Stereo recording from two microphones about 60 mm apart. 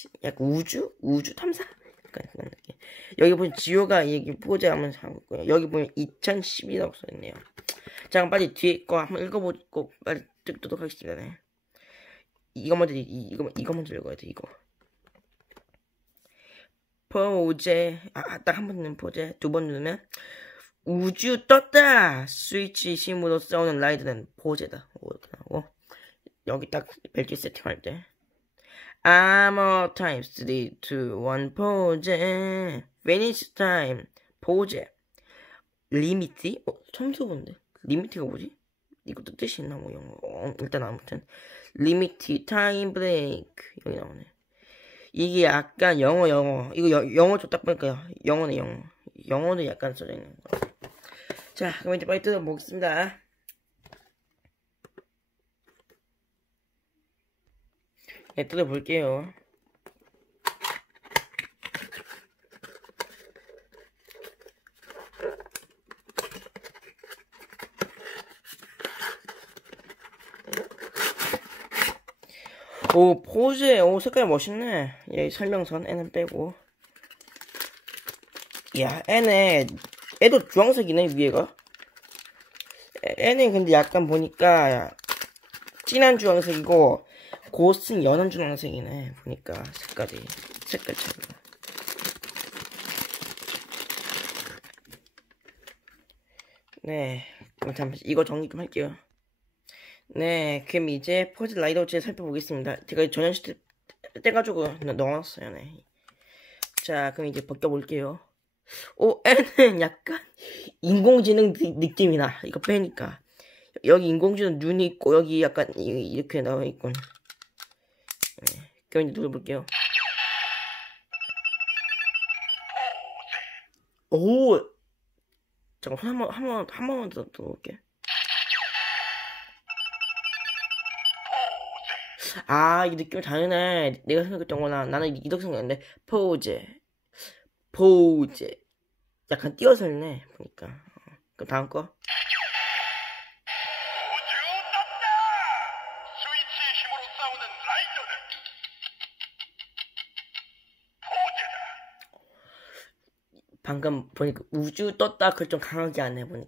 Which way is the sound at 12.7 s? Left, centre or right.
Centre.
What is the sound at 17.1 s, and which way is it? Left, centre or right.
Speech, left.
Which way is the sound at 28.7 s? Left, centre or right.
Centre.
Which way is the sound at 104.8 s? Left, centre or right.
Centre.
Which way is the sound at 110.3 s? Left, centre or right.
Left.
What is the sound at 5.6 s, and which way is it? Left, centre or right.
Speech, left.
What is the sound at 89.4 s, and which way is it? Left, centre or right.
Speech, centre.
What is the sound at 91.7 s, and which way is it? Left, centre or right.
Camera, left.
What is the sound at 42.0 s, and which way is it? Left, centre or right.
Speech, left.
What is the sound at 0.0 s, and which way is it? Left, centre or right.
Speech, left.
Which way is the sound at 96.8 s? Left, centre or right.
Centre.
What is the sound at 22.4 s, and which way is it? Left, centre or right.
Speech, left.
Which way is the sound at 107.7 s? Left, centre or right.
Centre.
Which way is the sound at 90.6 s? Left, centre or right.
Centre.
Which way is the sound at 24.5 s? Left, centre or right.
Left.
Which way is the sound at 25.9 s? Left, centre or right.
Left.